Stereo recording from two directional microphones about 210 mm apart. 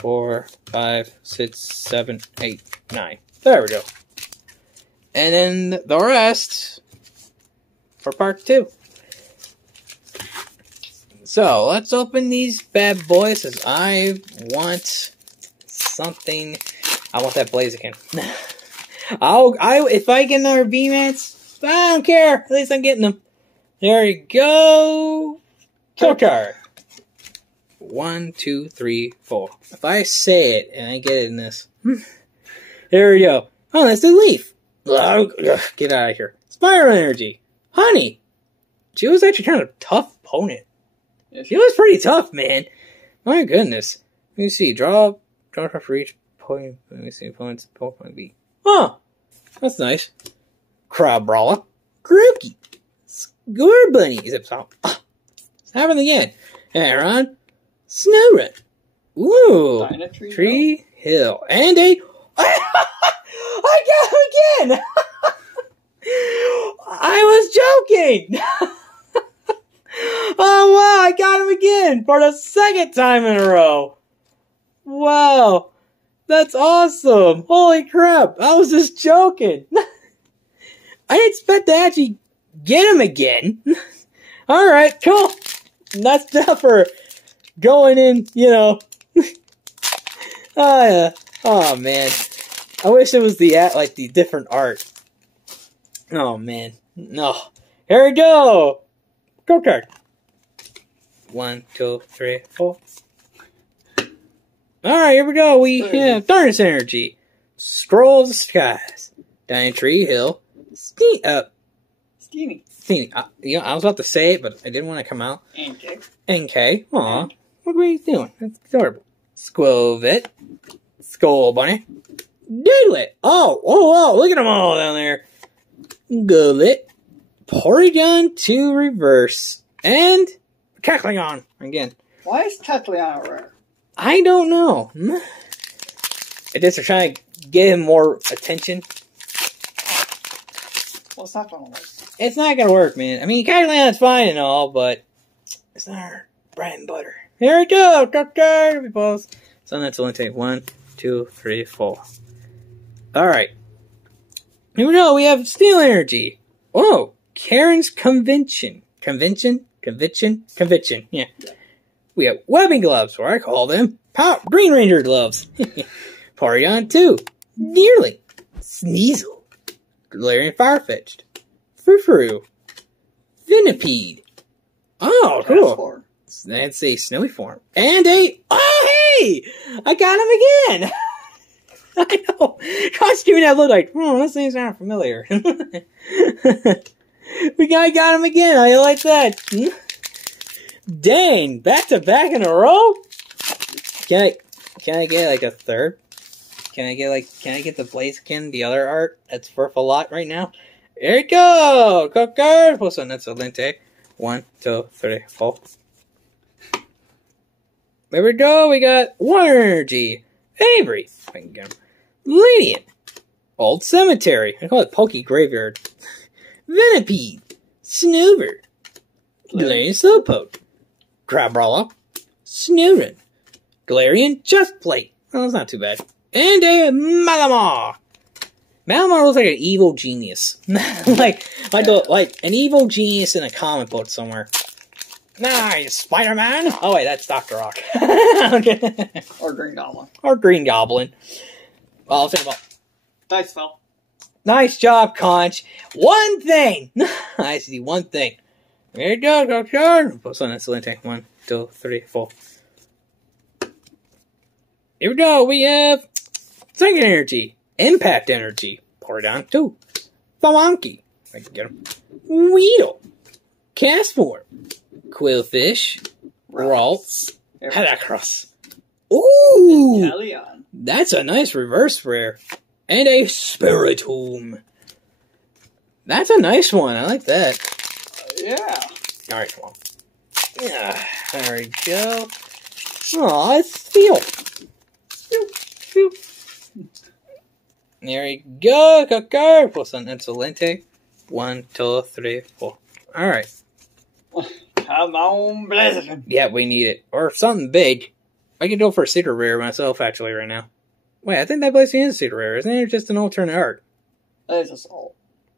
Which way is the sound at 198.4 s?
Centre (ahead or behind).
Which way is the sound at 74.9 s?
5° left (ahead or behind).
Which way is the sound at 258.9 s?
15° right (ahead or behind).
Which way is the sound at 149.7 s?
10° right (ahead or behind).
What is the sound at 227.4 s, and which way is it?
Speech, 10° left (ahead or behind).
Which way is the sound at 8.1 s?
5° right (ahead or behind).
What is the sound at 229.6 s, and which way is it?
Speech, 10° right (ahead or behind).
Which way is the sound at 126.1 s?
20° right (ahead or behind).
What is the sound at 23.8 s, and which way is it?
Speech, 10° right (ahead or behind).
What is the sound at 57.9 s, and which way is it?
Speech, 20° right (ahead or behind).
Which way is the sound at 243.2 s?
30° left (ahead or behind).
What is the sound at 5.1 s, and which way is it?
Speech, 10° right (ahead or behind).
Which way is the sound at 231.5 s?
25° right (ahead or behind).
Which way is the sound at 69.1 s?
5° right (ahead or behind).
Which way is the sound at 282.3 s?
Centre (ahead or behind).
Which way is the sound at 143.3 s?
15° left (ahead or behind).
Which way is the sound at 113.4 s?
5° right (ahead or behind).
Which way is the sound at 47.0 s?
10° right (ahead or behind).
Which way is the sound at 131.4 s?
5° left (ahead or behind).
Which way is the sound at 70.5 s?
5° right (ahead or behind).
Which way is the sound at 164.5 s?
30° right (ahead or behind).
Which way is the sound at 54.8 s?
20° right (ahead or behind).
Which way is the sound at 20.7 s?
25° left (ahead or behind).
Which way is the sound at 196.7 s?
20° left (ahead or behind).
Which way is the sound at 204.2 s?
15° right (ahead or behind).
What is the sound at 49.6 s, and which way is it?
A woman's voice, 25° right (ahead or behind).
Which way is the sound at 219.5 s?
20° right (ahead or behind).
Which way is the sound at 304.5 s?
25° left (ahead or behind).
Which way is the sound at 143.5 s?
Centre (ahead or behind).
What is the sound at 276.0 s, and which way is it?
Speech, 10° right (ahead or behind).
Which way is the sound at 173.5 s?
20° right (ahead or behind).